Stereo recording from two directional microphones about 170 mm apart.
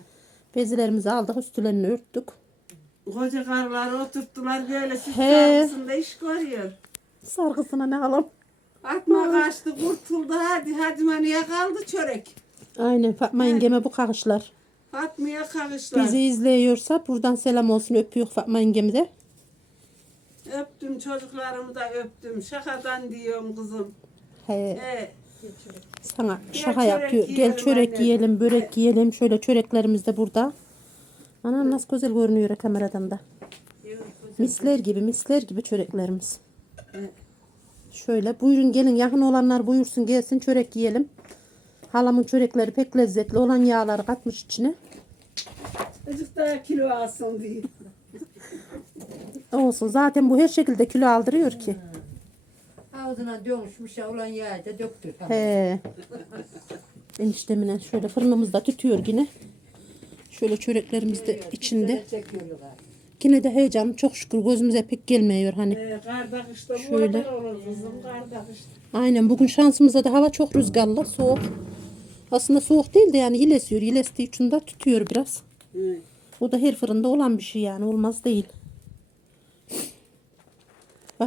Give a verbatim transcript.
Bezilerimizi aldık, üstlerini örttük. Koca karıları oturttular böyle süt sargısında iş görüyor. Sargısına ne alalım? Fatma kaçtı, kurtuldu, hadi hadi maniye kaldı çörek. Aynen, Fatma yengeme bu kakışlar. Fatma'ya kakışlar. Bizi izliyorsa buradan selam olsun, öpüyor Fatma yengemi de. Öptüm, çocuklarımı da öptüm. Şakadan diyorum kızım. He. He. Sana gel şaka yapıyor. Gel çörek anne. Yiyelim, börek He. yiyelim. Şöyle çöreklerimiz de burada. Anam nasıl güzel görünüyor kameradan da. Misler gibi, misler gibi çöreklerimiz. He. Şöyle buyurun gelin, yakın olanlar buyursun gelsin, çörek yiyelim. Halamın çörekleri pek lezzetli, olan yağları katmış içine. Azıcık daha kilo alsın diye. Olsun, zaten bu her şekilde kilo aldırıyor ki. Ağzına dönmüş olan yağı da döktür. He. Eniştemine şöyle fırınımızda tütüyor yine. Şöyle çöreklerimiz de içinde. Yine de heyecan çok şükür gözümüze pek gelmiyor hani. Ee, karda kışta şöyle. Olur kızım, karda kışta. Aynen, bugün şansımıza da hava çok rüzgarlı, soğuk. Aslında soğuk değil de yani yel esiyor. Yel estiği için de tütüyor biraz. Hı. O da her fırında olan bir şey yani, olmaz değil.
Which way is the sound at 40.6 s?
25° left (ahead or behind).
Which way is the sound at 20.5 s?
Centre (ahead or behind).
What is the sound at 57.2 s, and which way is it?
Speech, 10° right (ahead or behind).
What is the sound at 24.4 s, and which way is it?
Speech, 10° left (ahead or behind).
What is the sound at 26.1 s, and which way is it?
A woman's voice, 5° left (ahead or behind).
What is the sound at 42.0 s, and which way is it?
Speech, 10° left (ahead or behind).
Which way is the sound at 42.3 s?
25° left (ahead or behind).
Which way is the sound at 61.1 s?
Centre (ahead or behind).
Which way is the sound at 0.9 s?
5° left (ahead or behind).